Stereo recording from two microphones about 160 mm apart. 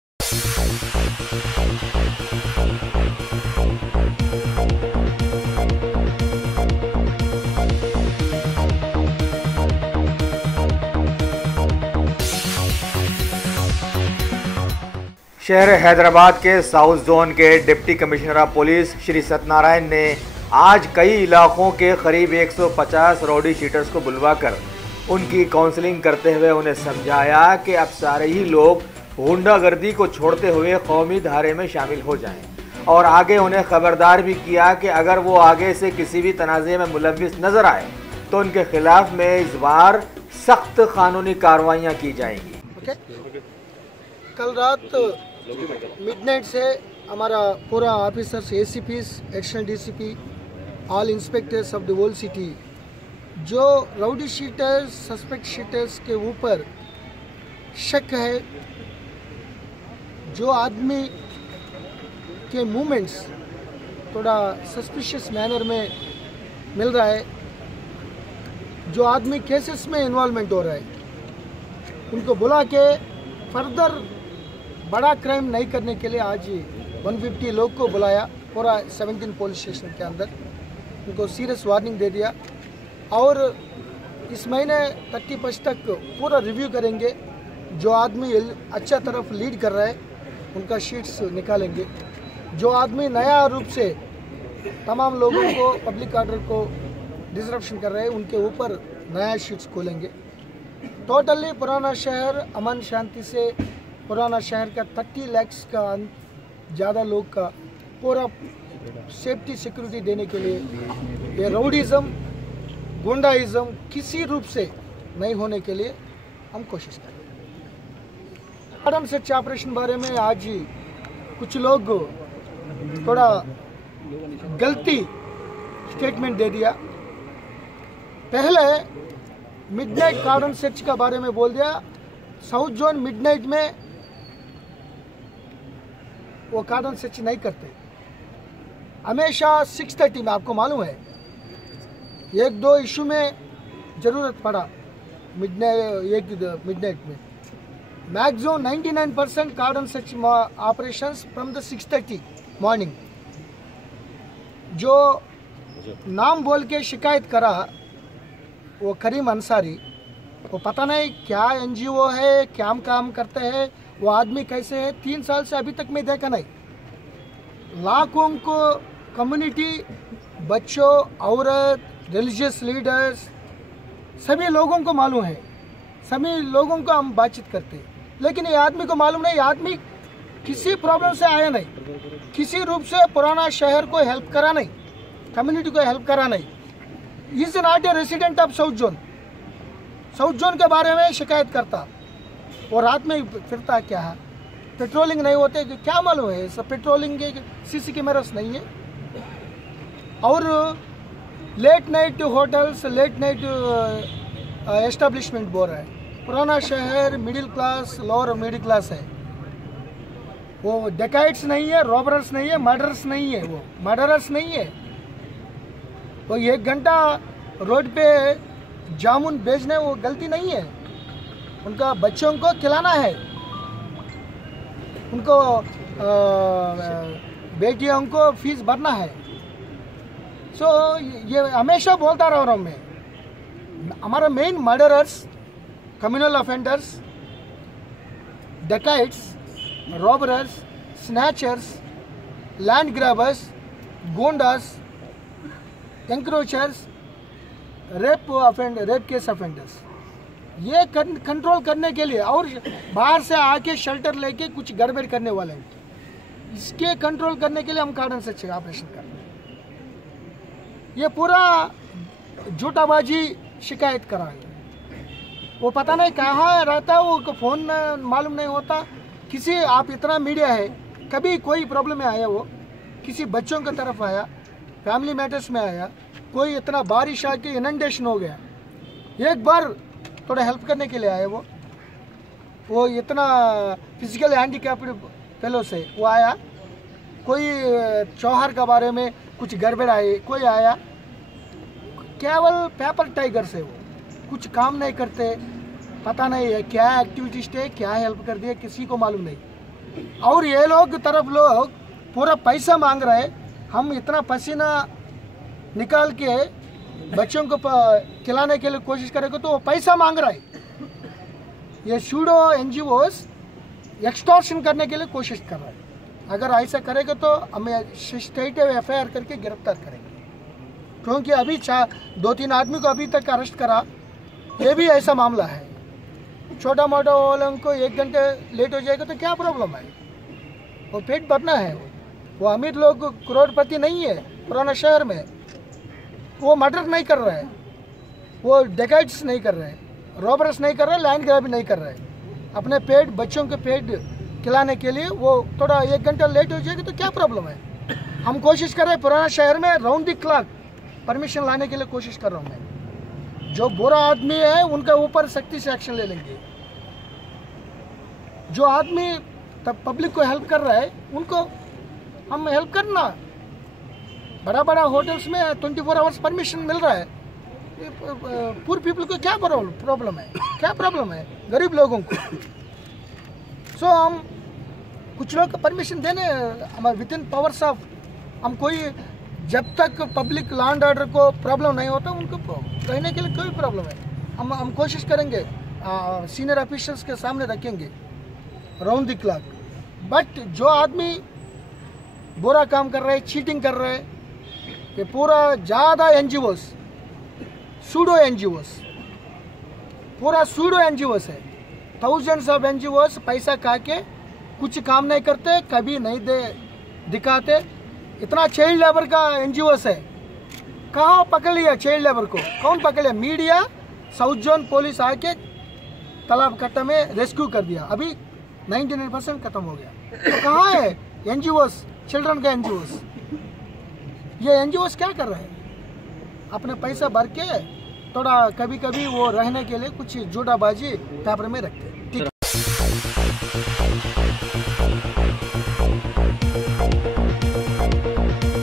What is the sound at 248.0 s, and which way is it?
Speech, 10° left (ahead or behind).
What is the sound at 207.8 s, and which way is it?
Speech, centre (ahead or behind).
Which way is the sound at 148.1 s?
5° left (ahead or behind).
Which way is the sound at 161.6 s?
5° left (ahead or behind).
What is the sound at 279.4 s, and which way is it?
Speech, centre (ahead or behind).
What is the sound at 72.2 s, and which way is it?
Speech, 5° left (ahead or behind).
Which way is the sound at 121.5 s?
10° left (ahead or behind).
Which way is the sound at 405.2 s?
35° left (ahead or behind).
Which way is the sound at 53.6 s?
25° left (ahead or behind).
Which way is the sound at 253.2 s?
40° left (ahead or behind).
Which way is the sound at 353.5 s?
10° left (ahead or behind).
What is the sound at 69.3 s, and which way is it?
Speech, 5° left (ahead or behind).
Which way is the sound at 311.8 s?
5° left (ahead or behind).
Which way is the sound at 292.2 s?
5° left (ahead or behind).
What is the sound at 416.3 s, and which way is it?
A man's voice, 5° left (ahead or behind).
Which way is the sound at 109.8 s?
35° left (ahead or behind).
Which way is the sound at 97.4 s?
5° left (ahead or behind).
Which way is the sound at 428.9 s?
45° left (ahead or behind).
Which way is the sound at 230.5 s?
5° left (ahead or behind).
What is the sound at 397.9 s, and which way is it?
Speech, 5° left (ahead or behind).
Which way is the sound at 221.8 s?
5° left (ahead or behind).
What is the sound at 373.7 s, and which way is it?
A man's voice, centre (ahead or behind).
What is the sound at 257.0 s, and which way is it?
Speech, 10° left (ahead or behind).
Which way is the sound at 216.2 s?
5° left (ahead or behind).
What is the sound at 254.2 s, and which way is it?
Speech, 35° left (ahead or behind).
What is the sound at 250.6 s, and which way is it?
Speech, 10° left (ahead or behind).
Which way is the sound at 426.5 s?
5° left (ahead or behind).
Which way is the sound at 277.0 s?
5° left (ahead or behind).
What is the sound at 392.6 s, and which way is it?
Speech, 5° left (ahead or behind).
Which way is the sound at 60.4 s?
Centre (ahead or behind).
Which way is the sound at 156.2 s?
5° left (ahead or behind).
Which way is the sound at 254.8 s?
10° left (ahead or behind).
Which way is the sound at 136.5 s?
5° left (ahead or behind).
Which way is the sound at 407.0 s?
5° left (ahead or behind).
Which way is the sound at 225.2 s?
5° left (ahead or behind).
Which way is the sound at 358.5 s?
10° left (ahead or behind).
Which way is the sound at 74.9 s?
5° left (ahead or behind).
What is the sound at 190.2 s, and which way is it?
A man's voice, centre (ahead or behind).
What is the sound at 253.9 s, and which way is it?
Speech, 10° left (ahead or behind).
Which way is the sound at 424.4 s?
5° left (ahead or behind).